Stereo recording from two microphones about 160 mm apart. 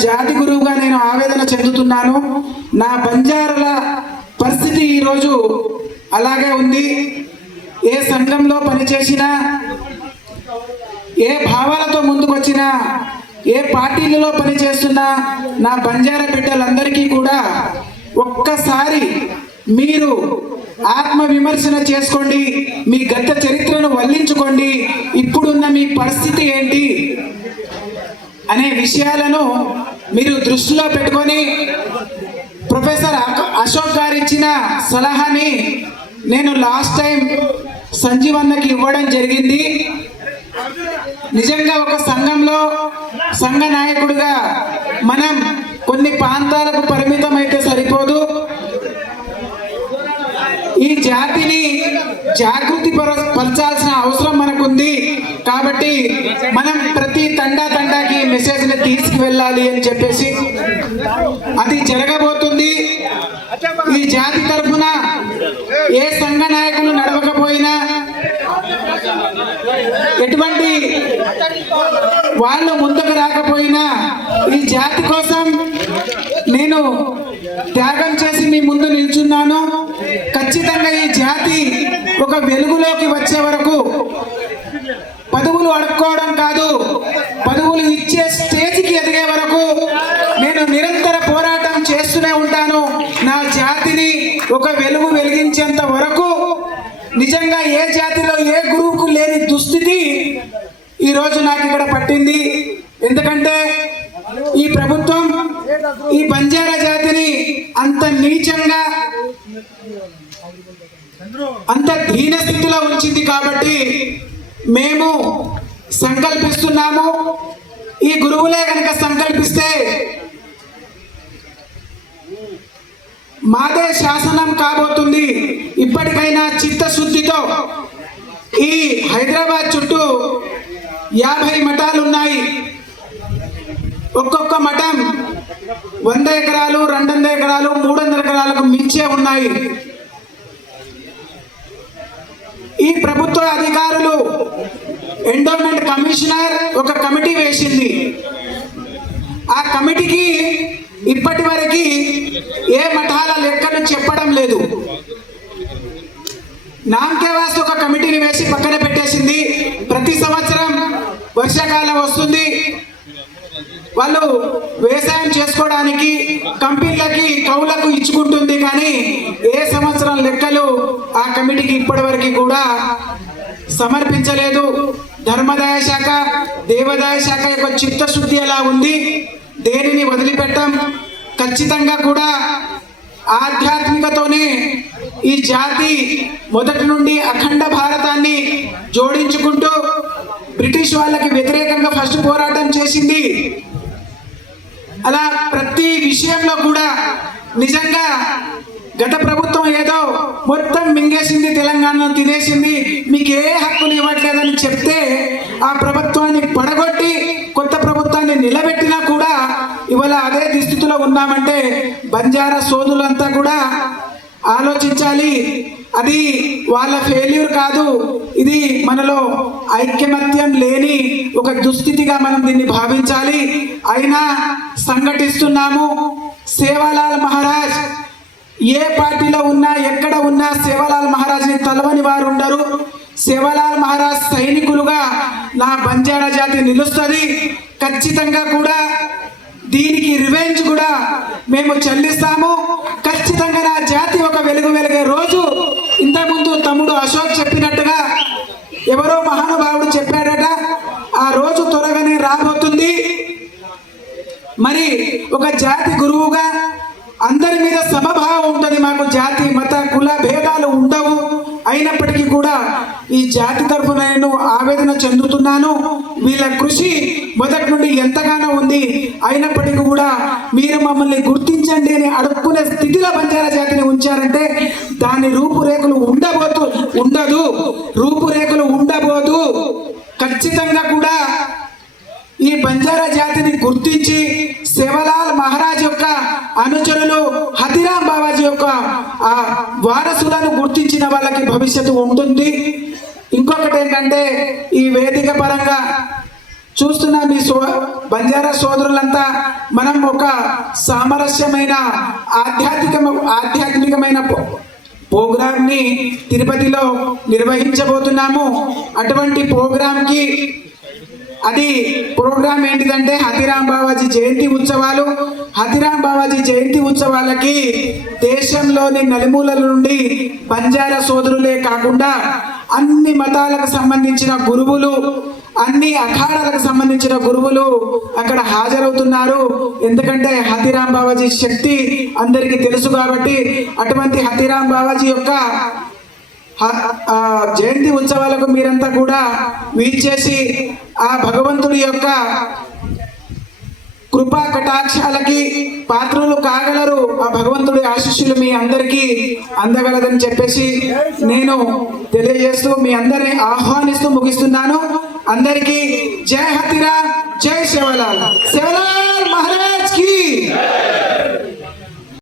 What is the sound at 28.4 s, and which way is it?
A man's voice, 30° left (ahead or behind).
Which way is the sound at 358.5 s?
30° left (ahead or behind).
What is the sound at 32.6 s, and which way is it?
A man's voice, 25° left (ahead or behind).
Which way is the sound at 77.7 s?
30° left (ahead or behind).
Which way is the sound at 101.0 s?
30° left (ahead or behind).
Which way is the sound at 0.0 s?
30° left (ahead or behind).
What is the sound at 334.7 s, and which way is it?
A man's voice, 30° left (ahead or behind).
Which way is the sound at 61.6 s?
30° left (ahead or behind).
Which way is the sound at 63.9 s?
30° left (ahead or behind).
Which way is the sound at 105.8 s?
25° left (ahead or behind).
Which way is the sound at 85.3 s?
30° left (ahead or behind).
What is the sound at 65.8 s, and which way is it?
Speech, 30° left (ahead or behind).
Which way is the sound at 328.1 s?
30° left (ahead or behind).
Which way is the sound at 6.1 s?
30° left (ahead or behind).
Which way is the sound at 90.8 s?
30° left (ahead or behind).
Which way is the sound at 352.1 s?
30° left (ahead or behind).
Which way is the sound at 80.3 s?
25° left (ahead or behind).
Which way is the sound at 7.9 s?
25° left (ahead or behind).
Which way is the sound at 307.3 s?
30° left (ahead or behind).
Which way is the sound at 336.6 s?
30° left (ahead or behind).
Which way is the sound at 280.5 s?
30° left (ahead or behind).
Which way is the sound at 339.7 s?
25° left (ahead or behind).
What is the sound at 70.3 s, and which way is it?
A man's voice, 30° left (ahead or behind).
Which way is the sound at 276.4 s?
30° left (ahead or behind).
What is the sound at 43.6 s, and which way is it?
A man's voice, 30° left (ahead or behind).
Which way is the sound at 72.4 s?
30° left (ahead or behind).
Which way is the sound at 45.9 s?
30° left (ahead or behind).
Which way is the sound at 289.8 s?
30° left (ahead or behind).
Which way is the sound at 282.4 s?
30° left (ahead or behind).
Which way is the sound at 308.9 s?
25° left (ahead or behind).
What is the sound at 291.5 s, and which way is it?
Speech, 30° left (ahead or behind).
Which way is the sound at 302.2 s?
30° left (ahead or behind).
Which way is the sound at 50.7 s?
30° left (ahead or behind).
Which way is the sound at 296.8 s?
25° left (ahead or behind).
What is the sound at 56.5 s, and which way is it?
Speech, 30° left (ahead or behind).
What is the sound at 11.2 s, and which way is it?
A man's voice, 30° left (ahead or behind).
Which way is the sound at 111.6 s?
30° left (ahead or behind).